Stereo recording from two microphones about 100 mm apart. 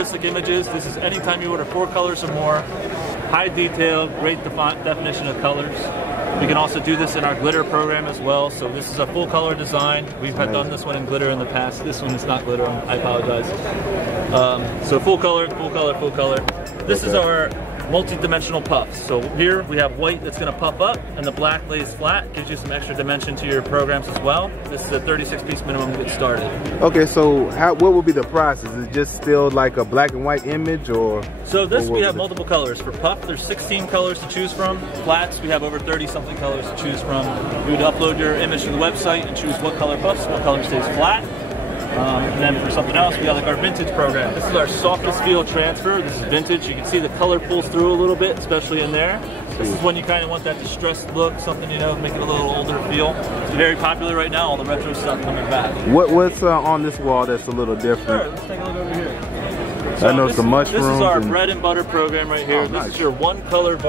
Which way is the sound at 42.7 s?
20° right (ahead or behind).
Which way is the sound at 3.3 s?
30° right (ahead or behind).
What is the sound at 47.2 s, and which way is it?
Speech, 30° right (ahead or behind).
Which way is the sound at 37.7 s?
20° right (ahead or behind).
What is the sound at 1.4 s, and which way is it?
Speech, 50° right (ahead or behind).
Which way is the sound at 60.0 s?
20° left (ahead or behind).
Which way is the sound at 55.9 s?
15° left (ahead or behind).